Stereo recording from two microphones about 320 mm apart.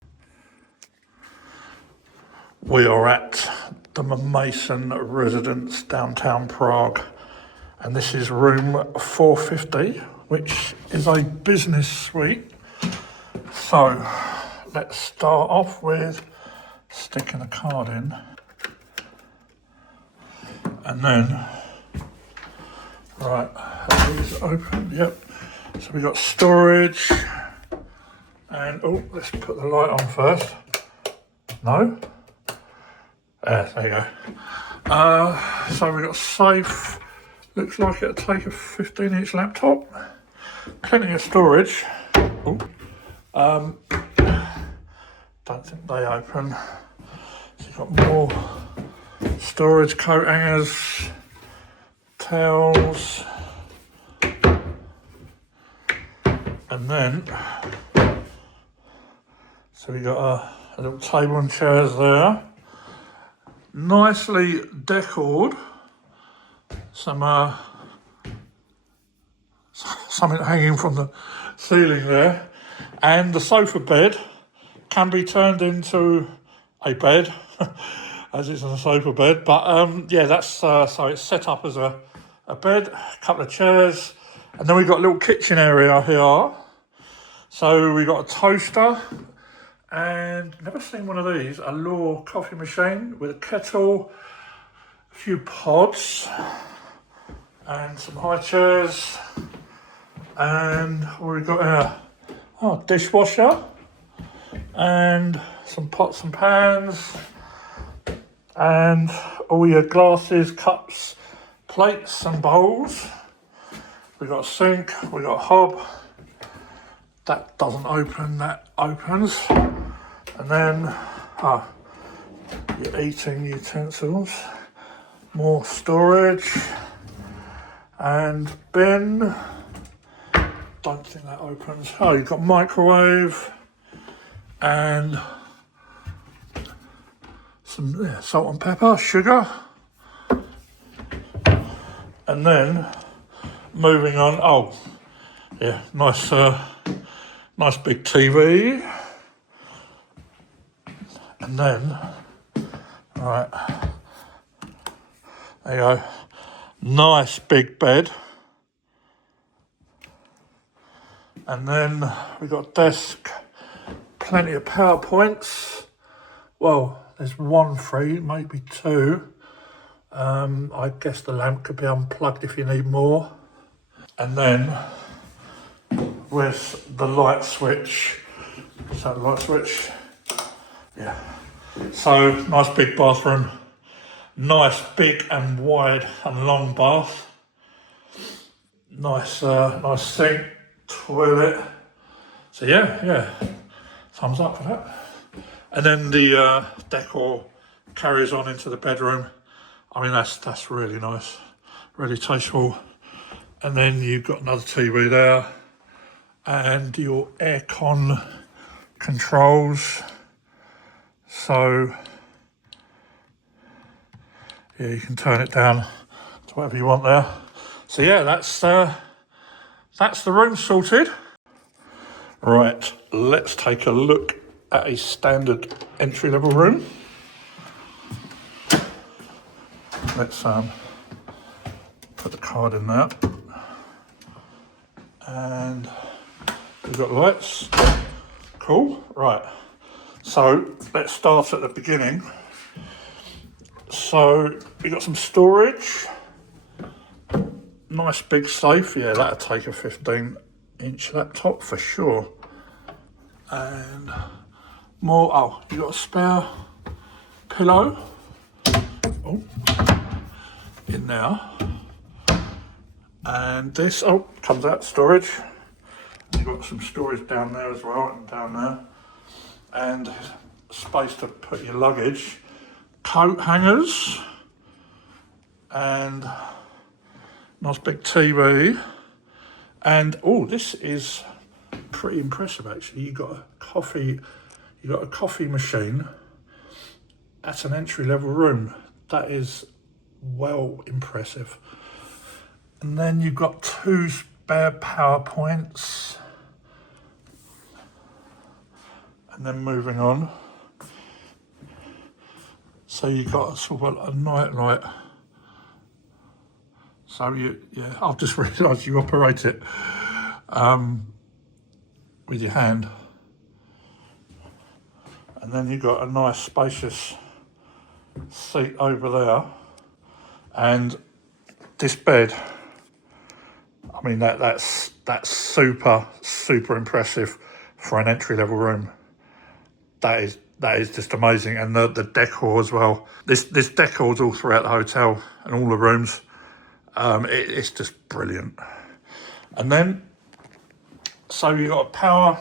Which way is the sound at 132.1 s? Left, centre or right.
Centre.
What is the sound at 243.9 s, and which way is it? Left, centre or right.
Speech, right.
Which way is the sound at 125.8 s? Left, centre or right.
Centre.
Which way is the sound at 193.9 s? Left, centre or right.
Centre.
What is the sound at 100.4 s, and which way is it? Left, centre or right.
Speech, centre.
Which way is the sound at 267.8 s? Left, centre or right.
Centre.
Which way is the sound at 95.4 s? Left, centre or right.
Centre.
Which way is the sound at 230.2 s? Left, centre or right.
Right.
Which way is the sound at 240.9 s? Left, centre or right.
Centre.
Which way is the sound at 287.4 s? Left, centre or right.
Centre.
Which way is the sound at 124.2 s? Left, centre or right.
Centre.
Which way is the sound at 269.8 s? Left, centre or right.
Centre.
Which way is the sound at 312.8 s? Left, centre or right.
Centre.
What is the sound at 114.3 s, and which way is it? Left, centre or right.
Speech, centre.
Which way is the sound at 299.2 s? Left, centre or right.
Centre.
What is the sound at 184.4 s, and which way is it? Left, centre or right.
Speech, centre.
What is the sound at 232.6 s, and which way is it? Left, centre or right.
Speech, right.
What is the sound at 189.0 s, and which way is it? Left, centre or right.
Speech, right.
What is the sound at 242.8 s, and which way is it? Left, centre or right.
Beatboxing, right.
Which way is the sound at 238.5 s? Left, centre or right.
Right.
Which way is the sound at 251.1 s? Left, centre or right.
Centre.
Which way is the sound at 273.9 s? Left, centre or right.
Centre.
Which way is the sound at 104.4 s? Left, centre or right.
Centre.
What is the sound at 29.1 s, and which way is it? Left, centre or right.
Speech, centre.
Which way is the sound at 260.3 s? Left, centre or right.
Centre.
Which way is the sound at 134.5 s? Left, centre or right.
Centre.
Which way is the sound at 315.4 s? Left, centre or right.
Right.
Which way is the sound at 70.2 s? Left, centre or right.
Centre.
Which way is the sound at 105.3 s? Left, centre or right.
Centre.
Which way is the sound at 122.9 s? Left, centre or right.
Centre.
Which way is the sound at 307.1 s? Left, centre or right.
Centre.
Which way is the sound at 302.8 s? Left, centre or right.
Right.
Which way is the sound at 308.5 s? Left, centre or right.
Right.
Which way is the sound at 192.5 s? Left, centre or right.
Centre.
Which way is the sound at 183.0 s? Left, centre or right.
Centre.